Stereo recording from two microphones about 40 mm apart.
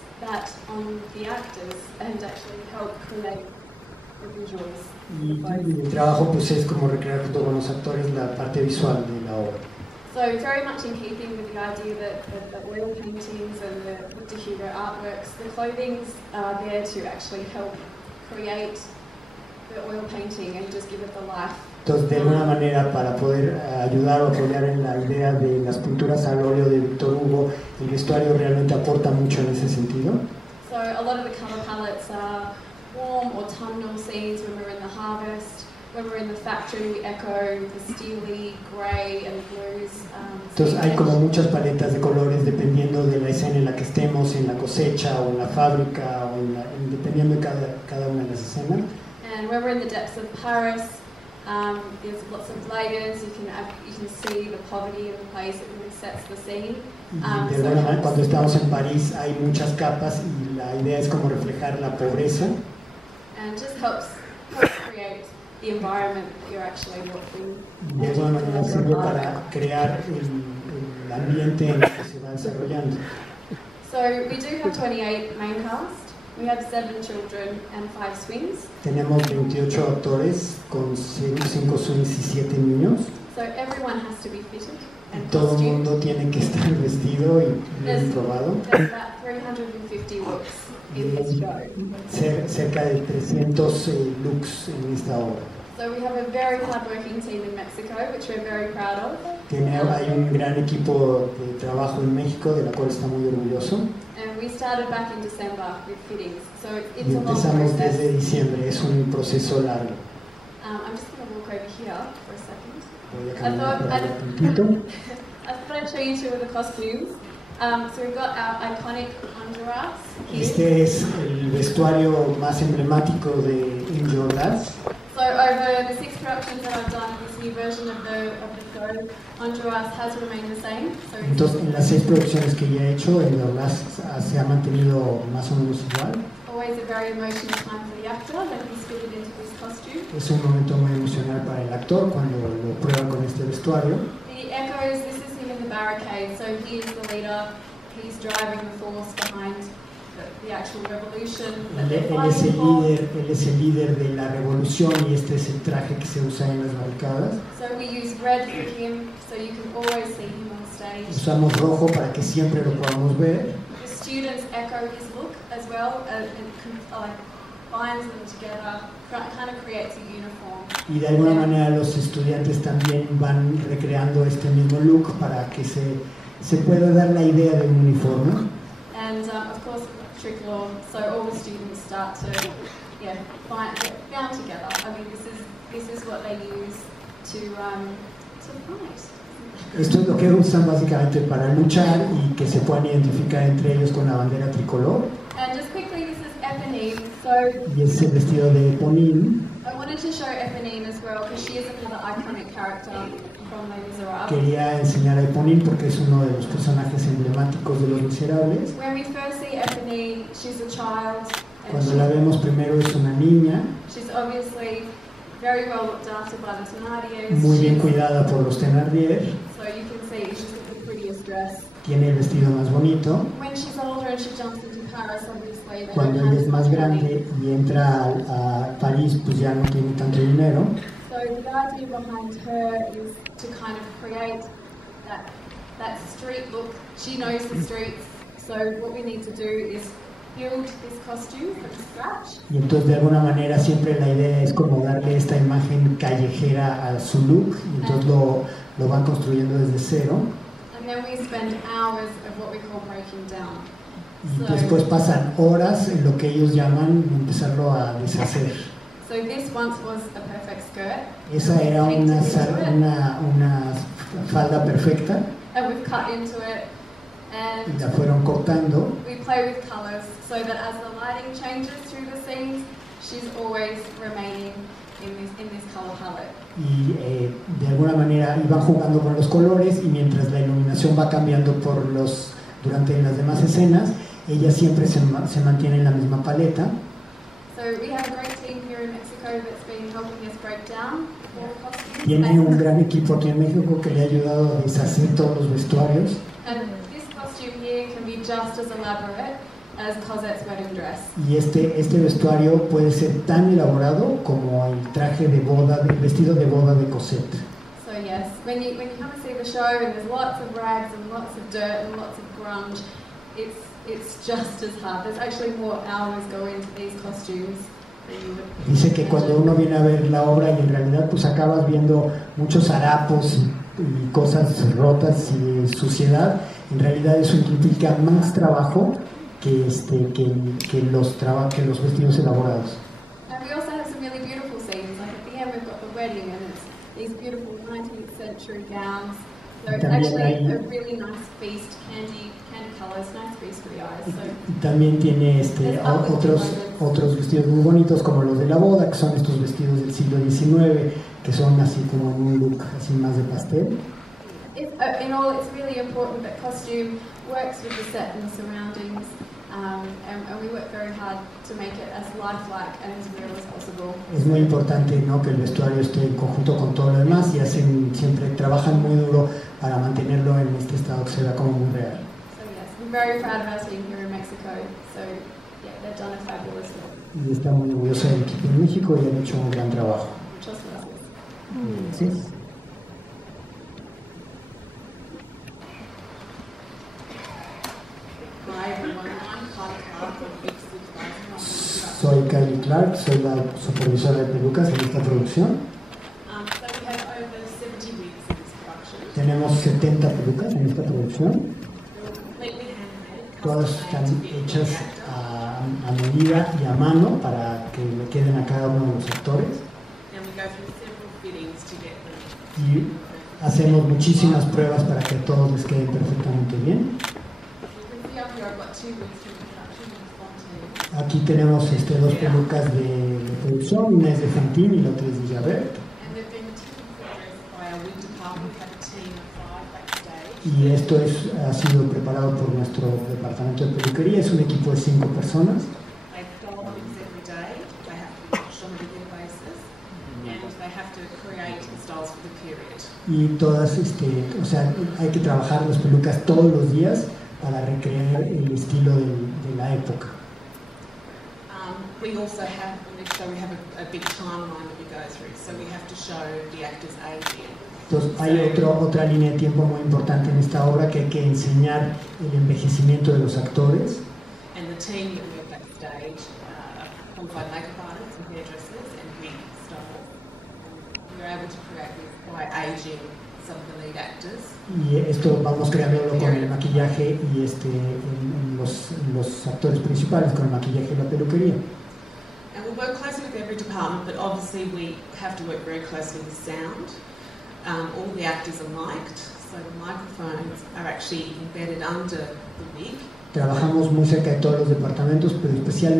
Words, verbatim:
that on the actors and actually help create the visuals. Y el trabajo pues es como recrear junto con los actores la parte visual de la obra. So very much in keeping with the idea that the, the oil paintings and the Victor Hugo artworks, the clothings are there to actually help create the oil painting and just give it the life. Entonces, de alguna manera, para poder ayudar o apoyar en la idea de las pinturas al óleo de Victor Hugo, el vestuario realmente aporta mucho en ese sentido. So a lot of the color palettes are warm autumnal scenes when we're in the harvest. When we're in the factory, we echo the steely grey and blues. Um, Entonces hay como muchas paletas de colores dependiendo de la escena en la que estemos, en la cosecha o en la fábrica, o en la, en, dependiendo de cada, cada una de las escenas. And when we're in the depths of Paris, um, there's lots of layers. You can you can see the poverty in the place. It really sets the scene. Um, de alguna manera, cuando estamos en París hay muchas capas y la idea es como reflejar la pobreza. And just helps, helps create the environment that you're actually watching. De alguna manera sirve para crear el, el ambiente en el que se va desarrollando. So we do have twenty-eight main cast. We have seven children and five swings. Tenemos veintiocho actores con cinco swings y siete niños. So everyone has to be fitted and todo el mundo tiene que estar vestido y bien probado. There's about three hundred fifty looks in this show. Cerca de trescientos eh, looks en esta obra. So we have a very hard-working team in Mexico, which we're very proud of. Tiene, hay un gran equipo de trabajo en México, de la cual está muy orgulloso. And we started back in December with fittings, so it's y a long process. Empezamos desde diciembre, es un proceso largo. Um, I'm just going to walk over here for a second. Voy a caminar por ahí un poquito. I thought I'd show you two of the costumes. Um, so we've got our iconic Honduras. Este es el vestuario más emblemático de Honduras. So over the six productions that I've done, this new version of the of the show, Honduras has remained the same. So entonces, en las seis producciones que ya he hecho, Honduras se ha mantenido más o menos igual. Always a very emotional time for the actor when he's fitted into this costume. Es un momento muy emocional para el actor cuando lo prueba con este vestuario. The echoes, this is him in the barricade. So he is the leader. He's driving the force behind the, the actual revolution. Él, él, es el líder, él es el líder de la revolución y este es el traje que se usa en las barricadas. So we use red for him, so you can always see him on stage. Usamos rojo para que siempre lo podamos ver. The students echo his look as well, and it like binds them together, kind of creates a uniform. Y de alguna manera los estudiantes también van recreando este mismo look para que se se pueda dar la idea de un uniforme. And um, of course, trick law. So all the students start to, yeah, find, get bound together. I mean, this is this is what they use to um, to fight. Esto es lo que usan básicamente para luchar y que se puedan identificar entre ellos con la bandera tricolor. And just quickly, this is Eponine. So y es el vestido de Eponine. I wanted to show Eponine as well because she is another iconic character from Les Miserables. Quería enseñar a Eponine porque es uno de los personajes emblemáticos de Los Miserables. When we first see Eponine, she's a child. Cuando la vemos primero es una niña. She's obviously very well looked after by the Thénardiers. Muy bien cuidada por los Thénardier. So you can see she's got the prettiest dress. Tiene el vestido más bonito. When she's older and she jumps into Paris, obviously. Cuando ella es más grande y entra a, a París, pues ya no tiene tanto dinero. So the idea behind her is to kind of create that that street look. She knows the streets, so what we need to do is build this costume from scratch. Y entonces de alguna manera siempre la idea es como darle esta imagen callejera a su look, y entonces lo, lo van construyendo desde cero. And then we spend hours of what we call breaking down. Y so, después pasan horas en lo que ellos llaman empezarlo a deshacer. So this once was a perfect skirt. Esa era una, una, una falda perfecta. And we've cut into it. And y la fueron cortando. We play with colors so that as the lighting changes through the scenes, she's always remaining in this in this color palette. Y eh, de alguna manera iban jugando con los colores y mientras la iluminación va cambiando por los durante las demás escenas, ella siempre se, se mantiene en la misma paleta. So we have a great team here in Mexico that's been helping us break down all the costumes. Tiene un gran equipo aquí en México que le ha ayudado a deshacer todos los vestuarios. And this costume here can be just as elaborate as Cosette's wedding dress. Y este este vestuario puede ser tan elaborado como el traje de boda, el vestido de boda de Cosette. So yes, when you when you come and see the show and there's lots of rags and lots of dirt and lots of grunge, it's it's just as hard. There's actually more hours go into these costumes. Dice que cuando uno viene a ver la obra y en realidad pues acabas viendo muchos harapos y cosas rotas y suciedad, en realidad eso implica más trabajo que este que, que los traba, que los vestidos elaborados. And we also have some really beautiful scenes. Like at the end we've got the wedding and it's these beautiful nineteenth century gowns. So it's actually hay, a really nice feast, candy, candy colors, nice feast for the eyes. So también tiene este otros otros vestidos muy bonitos como los de la boda, que son estos vestidos del siglo diecinueve, que son así como un look así más de pastel. It, uh, in all, it's really important that costume works with the set and the surroundings, um, and, and we work very hard to make it as lifelike and as real as possible. Es muy importante, ¿no?, que el vestuario esté en conjunto con todo lo demás y hacen siempre trabajan muy duro para mantenerlo en este estado que se vea como muy real. So yes, I'm very proud of our team here in Mexico. So yeah, they've done a fabulous job. Y está muy orgullosa del equipo en México y han hecho un gran trabajo. Muchas gracias. Mm. Sí. Soy Kylie Clark, soy la supervisora de pelucas en esta producción. Um, so we have over seventy wigs in this production. Tenemos setenta pelucas en esta producción. Todas están hechas a, a medida y a mano para que le queden a cada uno de los actores. And we go through several fittings to get them. Y hacemos muchísimas pruebas para que todos les queden perfectamente bien. Aquí tenemos este, dos pelucas de, de producción, una es de Fantine y la otra es de Javert. Y esto es, ha sido preparado por nuestro departamento de peluquería, es un equipo de cinco personas. Y todas, este, o sea, hay que trabajar las pelucas todos los días para recrear el estilo de, de la época. Um, we also have, in the show, we have a, a big timeline that we go through, so we have to show the actors' age. Entonces hay otro, otra línea de tiempo muy importante en esta obra que hay que enseñar el envejecimiento de los actores. And the team that work backstage, uh, qualified makeup artists and hairdressers and wig stylists. We're able to create this by aging some of the lead actors. Y esto vamos creándolo con el maquillaje y este en, en los, en los actores principales con el maquillaje y la peluquería. And we work closely with every department, but obviously we have to work very closely with sound. Um, all the actors are mic'd, so the microphones are actually embedded under the wig. Trabajamos muy cerca de todos los departamentos, pero especialmente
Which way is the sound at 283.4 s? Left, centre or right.
Centre.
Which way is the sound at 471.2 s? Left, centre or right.
Centre.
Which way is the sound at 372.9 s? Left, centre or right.
Centre.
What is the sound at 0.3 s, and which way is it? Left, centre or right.
A woman's voice, centre.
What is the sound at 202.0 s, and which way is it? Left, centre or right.
A woman's voice, centre.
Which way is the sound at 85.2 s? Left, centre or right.
Centre.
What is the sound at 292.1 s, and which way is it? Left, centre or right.
A woman's voice, centre.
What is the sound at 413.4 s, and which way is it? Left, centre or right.
A man's voice, centre.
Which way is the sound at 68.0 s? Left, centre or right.
Centre.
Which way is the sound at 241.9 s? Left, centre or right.
Centre.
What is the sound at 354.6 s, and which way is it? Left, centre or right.
A woman's voice, centre.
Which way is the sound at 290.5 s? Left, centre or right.
Centre.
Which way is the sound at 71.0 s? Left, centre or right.
Centre.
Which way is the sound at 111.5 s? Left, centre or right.
Centre.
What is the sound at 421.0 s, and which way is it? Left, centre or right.
Music, centre.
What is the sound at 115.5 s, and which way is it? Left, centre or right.
A woman's voice, centre.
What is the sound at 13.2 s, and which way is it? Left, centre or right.
A man's voice, centre.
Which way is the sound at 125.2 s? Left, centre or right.
Centre.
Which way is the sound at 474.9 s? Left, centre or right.
Centre.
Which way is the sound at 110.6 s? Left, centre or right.
Centre.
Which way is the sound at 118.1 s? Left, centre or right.
Centre.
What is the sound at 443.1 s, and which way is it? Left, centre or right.
Speech, centre.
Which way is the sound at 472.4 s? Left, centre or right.
Centre.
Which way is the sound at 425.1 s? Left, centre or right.
Centre.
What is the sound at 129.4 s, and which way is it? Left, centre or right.
Speech, centre.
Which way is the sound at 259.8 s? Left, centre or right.
Centre.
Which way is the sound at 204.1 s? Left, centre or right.
Centre.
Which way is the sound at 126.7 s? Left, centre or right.
Centre.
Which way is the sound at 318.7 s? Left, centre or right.
Centre.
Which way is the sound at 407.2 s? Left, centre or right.
Centre.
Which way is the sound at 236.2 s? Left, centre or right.
Centre.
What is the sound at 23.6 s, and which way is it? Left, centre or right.
A man's voice, centre.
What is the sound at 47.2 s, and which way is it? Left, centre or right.
A man's voice, centre.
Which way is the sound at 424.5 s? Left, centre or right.
Centre.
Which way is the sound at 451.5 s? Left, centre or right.
Centre.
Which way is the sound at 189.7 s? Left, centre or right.
Centre.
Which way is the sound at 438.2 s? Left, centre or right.
Centre.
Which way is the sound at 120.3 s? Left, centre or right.
Centre.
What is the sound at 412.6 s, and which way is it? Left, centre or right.
Music, centre.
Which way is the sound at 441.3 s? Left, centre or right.
Centre.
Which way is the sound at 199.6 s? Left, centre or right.
Centre.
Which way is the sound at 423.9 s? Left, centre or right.
Centre.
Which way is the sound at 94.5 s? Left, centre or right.
Centre.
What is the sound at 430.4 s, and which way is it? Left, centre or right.
Speech, centre.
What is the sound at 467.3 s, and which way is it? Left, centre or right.
Speech, centre.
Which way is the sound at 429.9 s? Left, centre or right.
Centre.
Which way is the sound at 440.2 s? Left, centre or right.
Centre.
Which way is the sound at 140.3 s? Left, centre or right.
Centre.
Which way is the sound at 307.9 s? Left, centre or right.
Centre.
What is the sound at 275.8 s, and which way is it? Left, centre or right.
Speech, centre.